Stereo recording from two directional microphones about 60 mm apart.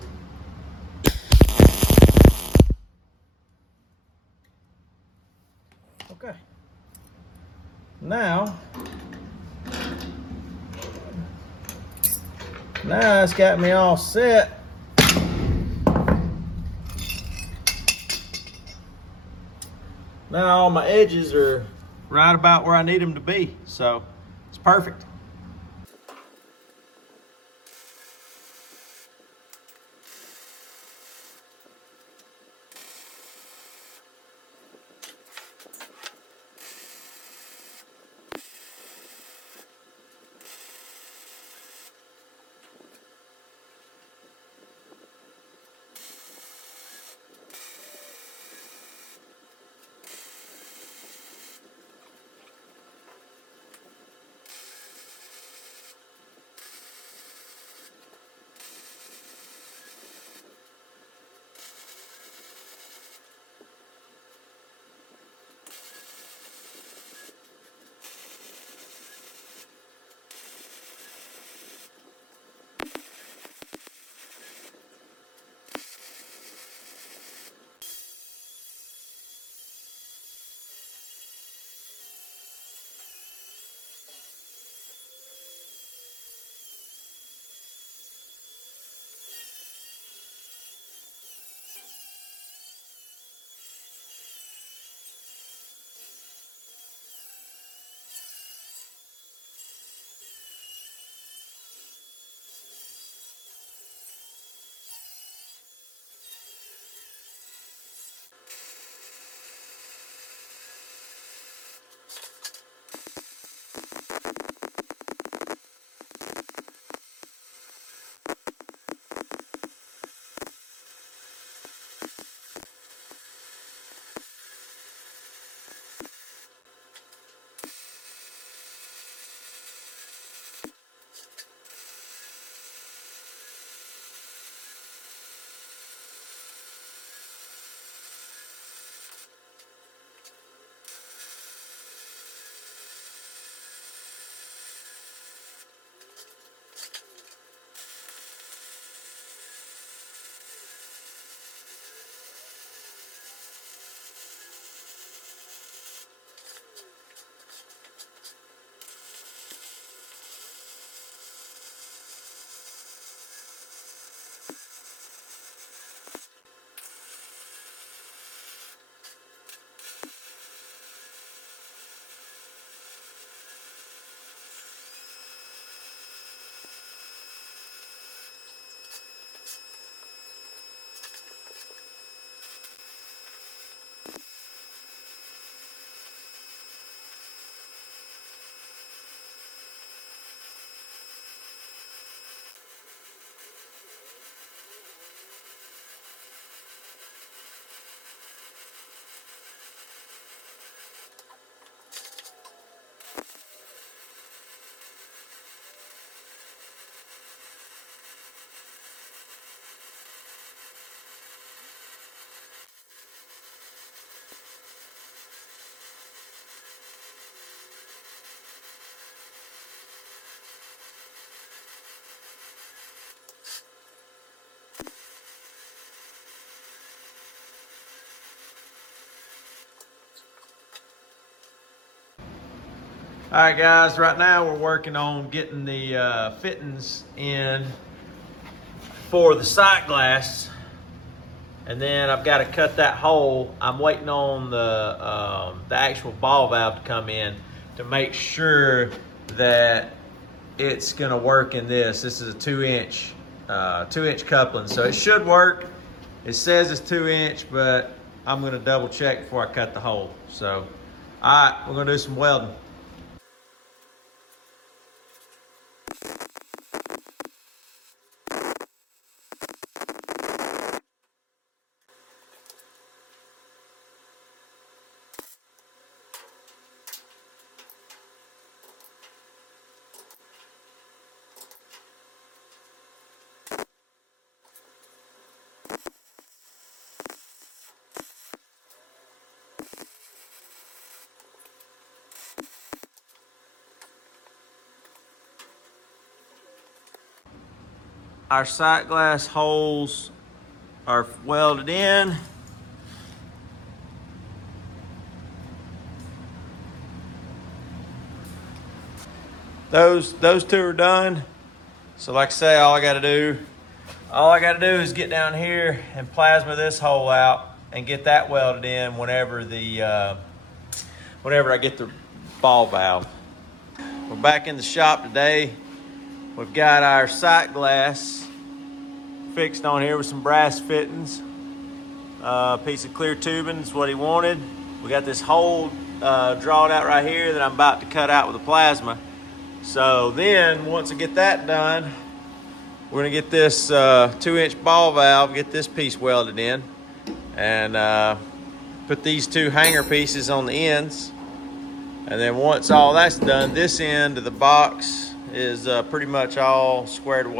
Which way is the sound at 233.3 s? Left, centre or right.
Left.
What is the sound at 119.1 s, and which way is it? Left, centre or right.
Insect, left.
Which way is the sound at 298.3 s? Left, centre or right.
Left.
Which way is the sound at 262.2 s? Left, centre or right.
Left.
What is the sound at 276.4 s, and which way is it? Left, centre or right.
Printer, centre.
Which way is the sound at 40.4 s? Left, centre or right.
Centre.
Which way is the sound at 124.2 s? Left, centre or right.
Left.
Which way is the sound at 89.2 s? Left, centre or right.
Centre.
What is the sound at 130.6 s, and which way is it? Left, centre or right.
Wood, left.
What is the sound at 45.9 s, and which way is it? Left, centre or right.
Wood, centre.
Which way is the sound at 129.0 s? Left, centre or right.
Centre.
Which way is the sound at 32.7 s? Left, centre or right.
Centre.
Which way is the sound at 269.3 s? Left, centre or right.
Left.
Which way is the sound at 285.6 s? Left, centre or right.
Left.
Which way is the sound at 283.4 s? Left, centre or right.
Left.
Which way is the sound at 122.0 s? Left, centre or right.
Left.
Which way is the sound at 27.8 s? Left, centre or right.
Centre.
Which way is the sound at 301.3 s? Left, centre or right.
Left.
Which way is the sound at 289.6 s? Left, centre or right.
Left.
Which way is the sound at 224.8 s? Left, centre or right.
Left.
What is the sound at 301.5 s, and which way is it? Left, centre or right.
Speech, left.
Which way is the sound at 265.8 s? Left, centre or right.
Left.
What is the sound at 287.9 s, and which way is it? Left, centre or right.
Wood, left.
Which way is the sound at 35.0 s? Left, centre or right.
Centre.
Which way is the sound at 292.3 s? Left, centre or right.
Left.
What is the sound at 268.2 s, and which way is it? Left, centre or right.
Static, left.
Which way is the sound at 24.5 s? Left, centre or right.
Right.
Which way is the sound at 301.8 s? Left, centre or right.
Left.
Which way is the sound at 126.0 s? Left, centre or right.
Left.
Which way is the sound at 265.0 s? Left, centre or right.
Centre.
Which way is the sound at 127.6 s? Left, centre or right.
Left.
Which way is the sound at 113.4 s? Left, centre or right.
Left.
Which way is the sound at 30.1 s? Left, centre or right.
Centre.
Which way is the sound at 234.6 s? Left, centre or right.
Left.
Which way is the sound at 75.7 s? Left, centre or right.
Centre.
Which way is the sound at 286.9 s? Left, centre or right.
Left.